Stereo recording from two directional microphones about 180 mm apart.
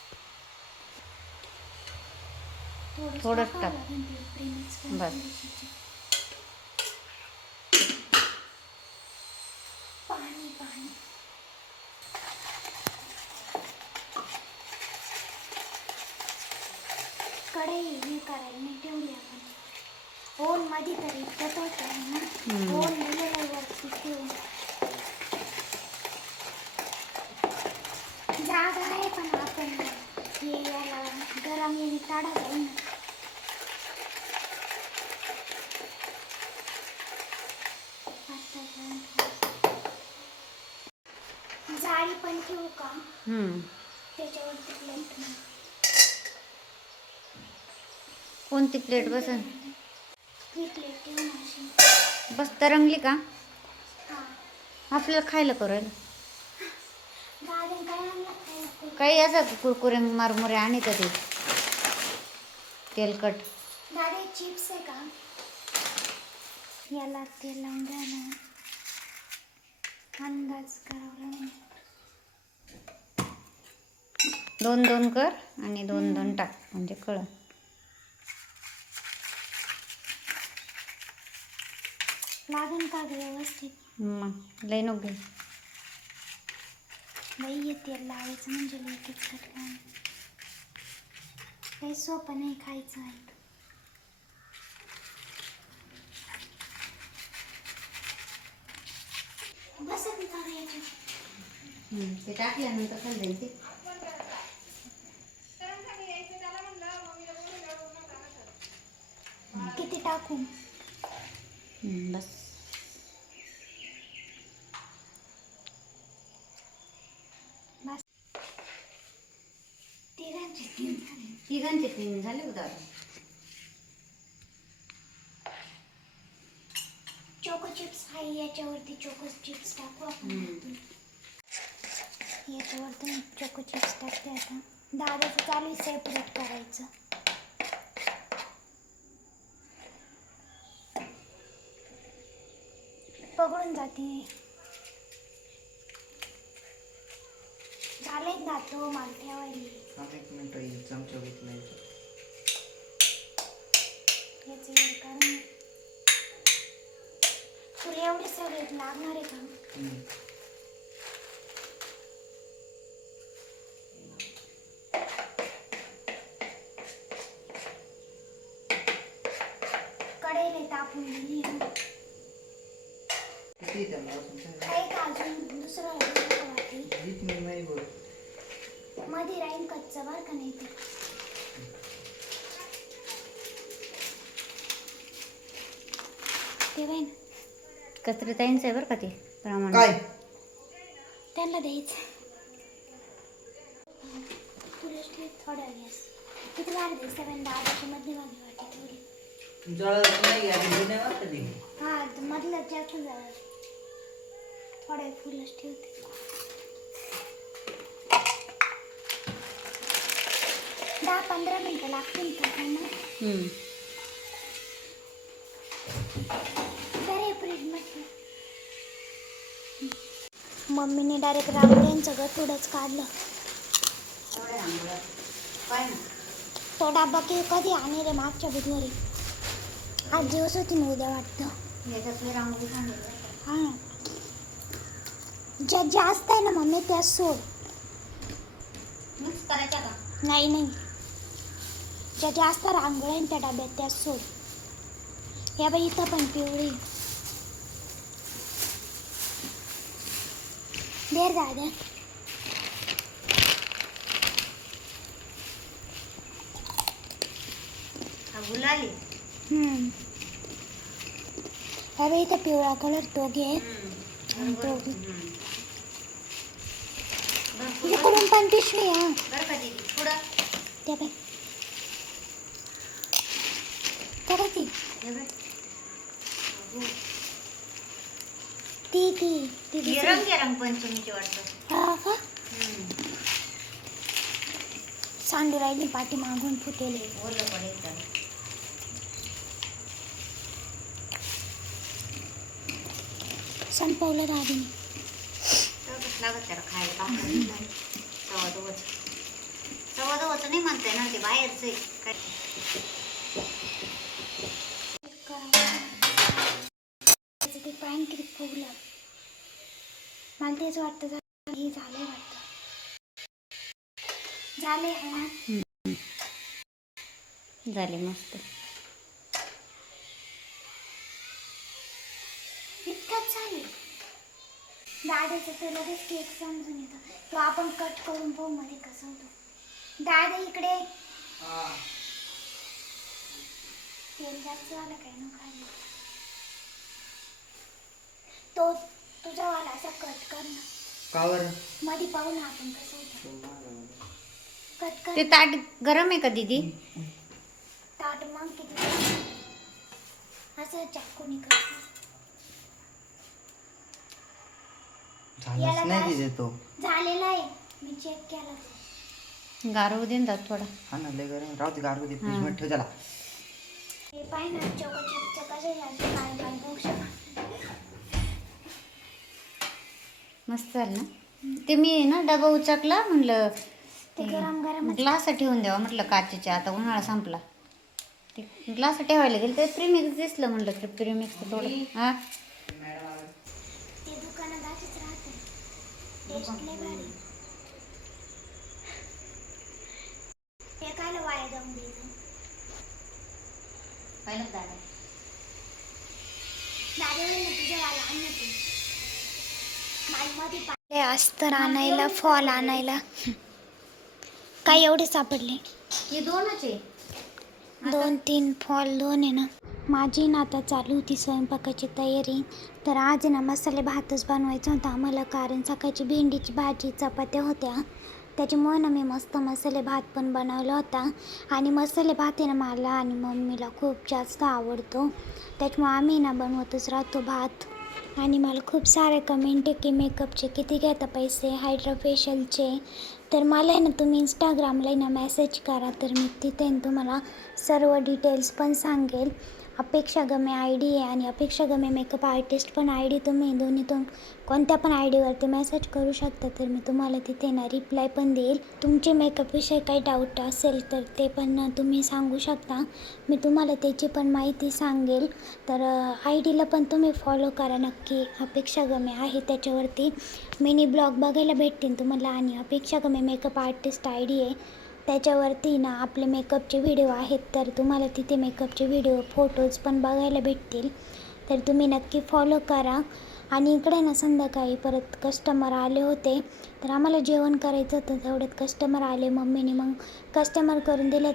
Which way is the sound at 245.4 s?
25° left (ahead or behind).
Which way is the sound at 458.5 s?
45° left (ahead or behind).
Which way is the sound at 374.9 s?
Centre (ahead or behind).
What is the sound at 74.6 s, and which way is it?
Speech, 5° left (ahead or behind).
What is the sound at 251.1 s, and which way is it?
A child's voice, 15° right (ahead or behind).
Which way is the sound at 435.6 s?
30° left (ahead or behind).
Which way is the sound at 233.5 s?
25° left (ahead or behind).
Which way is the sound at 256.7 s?
20° right (ahead or behind).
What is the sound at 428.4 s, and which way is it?
A child's voice, 40° left (ahead or behind).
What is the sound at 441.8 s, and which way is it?
A woman's voice, 35° left (ahead or behind).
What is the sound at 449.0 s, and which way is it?
A woman's voice, 40° left (ahead or behind).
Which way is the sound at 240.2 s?
20° left (ahead or behind).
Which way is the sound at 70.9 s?
15° right (ahead or behind).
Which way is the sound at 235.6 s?
15° left (ahead or behind).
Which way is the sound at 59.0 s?
Centre (ahead or behind).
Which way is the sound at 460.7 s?
50° left (ahead or behind).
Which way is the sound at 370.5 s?
Centre (ahead or behind).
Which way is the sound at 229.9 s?
20° left (ahead or behind).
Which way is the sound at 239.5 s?
35° right (ahead or behind).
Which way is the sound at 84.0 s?
5° left (ahead or behind).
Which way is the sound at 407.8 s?
10° right (ahead or behind).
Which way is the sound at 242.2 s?
25° left (ahead or behind).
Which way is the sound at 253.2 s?
25° right (ahead or behind).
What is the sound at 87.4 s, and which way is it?
Speech, 5° right (ahead or behind).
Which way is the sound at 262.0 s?
25° right (ahead or behind).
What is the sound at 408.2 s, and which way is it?
A child's voice, 25° right (ahead or behind).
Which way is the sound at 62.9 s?
5° left (ahead or behind).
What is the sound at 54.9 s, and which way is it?
A child's voice, 5° left (ahead or behind).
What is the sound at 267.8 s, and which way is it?
A child's voice, 30° right (ahead or behind).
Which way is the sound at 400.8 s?
15° right (ahead or behind).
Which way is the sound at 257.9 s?
10° right (ahead or behind).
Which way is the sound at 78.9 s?
15° right (ahead or behind).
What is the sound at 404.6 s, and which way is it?
A woman's voice, 30° right (ahead or behind).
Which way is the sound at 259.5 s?
25° right (ahead or behind).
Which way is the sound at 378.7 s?
5° right (ahead or behind).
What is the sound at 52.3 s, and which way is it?
A child's voice, 5° right (ahead or behind).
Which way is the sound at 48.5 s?
5° left (ahead or behind).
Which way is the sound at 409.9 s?
25° left (ahead or behind).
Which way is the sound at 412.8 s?
20° left (ahead or behind).